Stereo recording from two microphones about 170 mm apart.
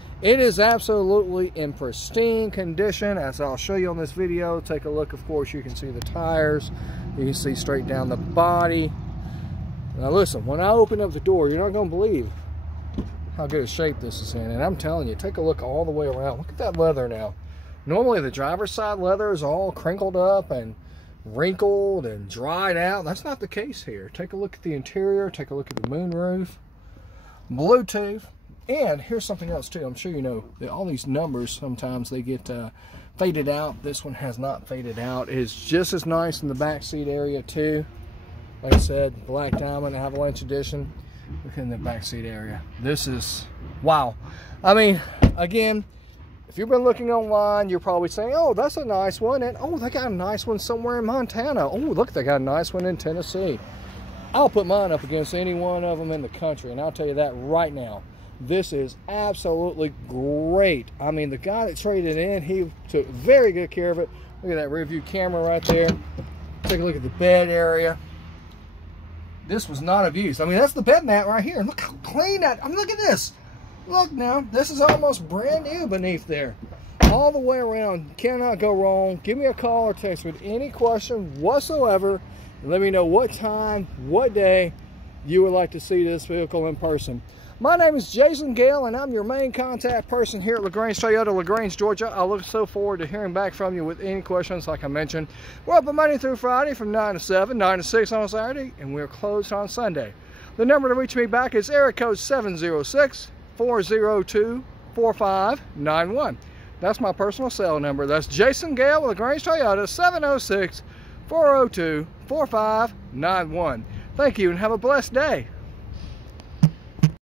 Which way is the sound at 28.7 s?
35° left (ahead or behind).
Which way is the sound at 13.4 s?
35° left (ahead or behind).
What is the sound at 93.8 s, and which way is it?
Speech, 5° left (ahead or behind).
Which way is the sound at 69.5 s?
35° left (ahead or behind).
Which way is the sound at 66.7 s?
50° left (ahead or behind).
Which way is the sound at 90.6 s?
Centre (ahead or behind).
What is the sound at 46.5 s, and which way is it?
Speech, 20° left (ahead or behind).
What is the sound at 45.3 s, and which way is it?
Speech, 40° left (ahead or behind).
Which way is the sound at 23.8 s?
5° left (ahead or behind).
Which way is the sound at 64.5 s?
20° left (ahead or behind).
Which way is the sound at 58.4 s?
45° left (ahead or behind).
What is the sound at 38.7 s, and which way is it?
A man's voice, 40° left (ahead or behind).